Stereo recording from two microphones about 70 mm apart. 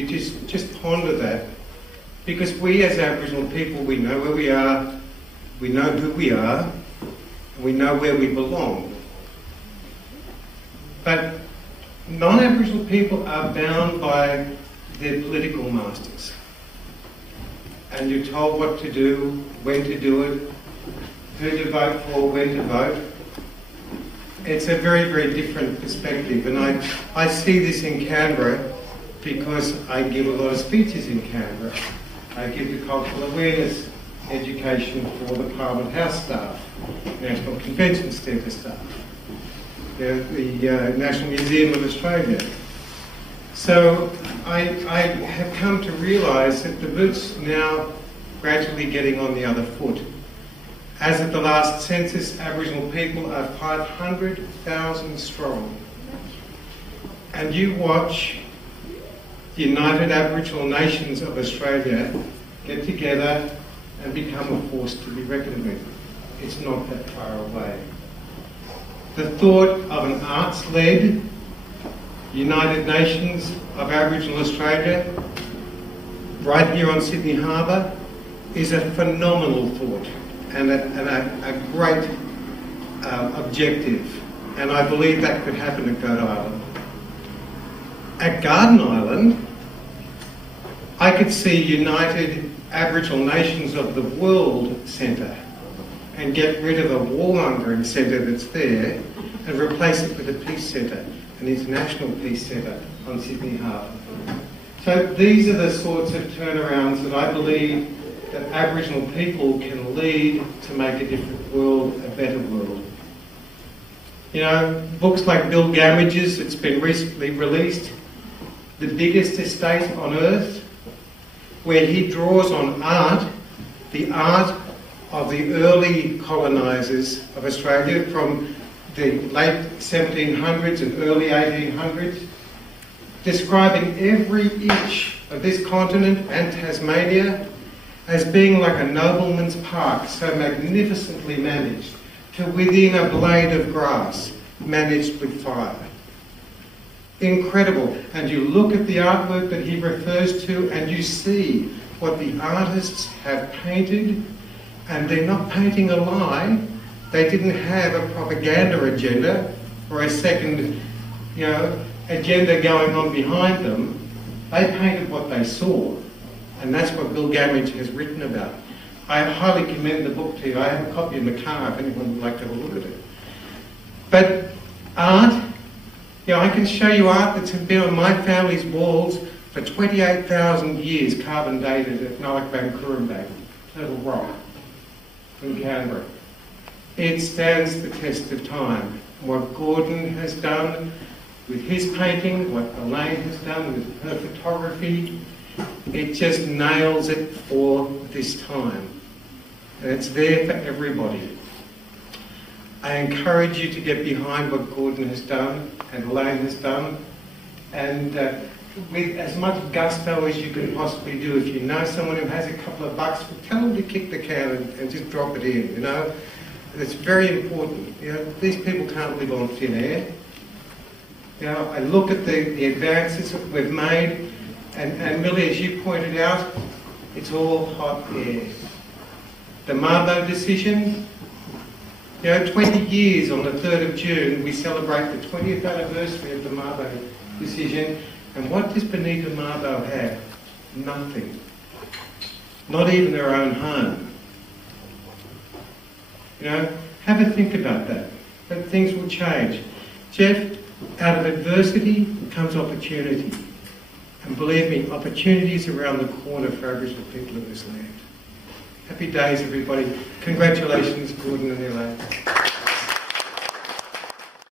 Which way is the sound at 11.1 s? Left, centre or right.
Centre.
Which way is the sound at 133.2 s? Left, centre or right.
Centre.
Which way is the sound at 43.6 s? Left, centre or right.
Centre.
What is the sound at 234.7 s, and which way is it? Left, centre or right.
A man's voice, centre.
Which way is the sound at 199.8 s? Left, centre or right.
Centre.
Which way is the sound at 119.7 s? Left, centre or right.
Centre.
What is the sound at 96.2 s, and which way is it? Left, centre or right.
A man's voice, centre.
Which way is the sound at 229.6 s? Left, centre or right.
Centre.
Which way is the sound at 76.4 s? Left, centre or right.
Centre.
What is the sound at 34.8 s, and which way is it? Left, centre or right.
A man's voice, centre.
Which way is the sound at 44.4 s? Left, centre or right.
Centre.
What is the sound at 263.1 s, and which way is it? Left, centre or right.
Applause, right.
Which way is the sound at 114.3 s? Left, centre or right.
Centre.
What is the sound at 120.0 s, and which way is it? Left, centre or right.
A man's voice, centre.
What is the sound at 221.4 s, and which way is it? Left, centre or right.
A man's voice, centre.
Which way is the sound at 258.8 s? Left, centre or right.
Centre.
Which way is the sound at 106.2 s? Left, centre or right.
Centre.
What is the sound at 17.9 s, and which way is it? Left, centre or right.
A man's voice, centre.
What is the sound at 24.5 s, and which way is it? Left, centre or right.
A man's voice, centre.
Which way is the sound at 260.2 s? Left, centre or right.
Centre.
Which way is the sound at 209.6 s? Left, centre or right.
Centre.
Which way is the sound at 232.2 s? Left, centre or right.
Centre.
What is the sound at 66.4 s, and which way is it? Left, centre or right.
A man's voice, centre.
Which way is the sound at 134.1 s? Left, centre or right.
Centre.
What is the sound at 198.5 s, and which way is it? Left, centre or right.
A man's voice, centre.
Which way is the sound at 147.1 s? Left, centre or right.
Centre.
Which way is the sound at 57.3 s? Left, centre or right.
Centre.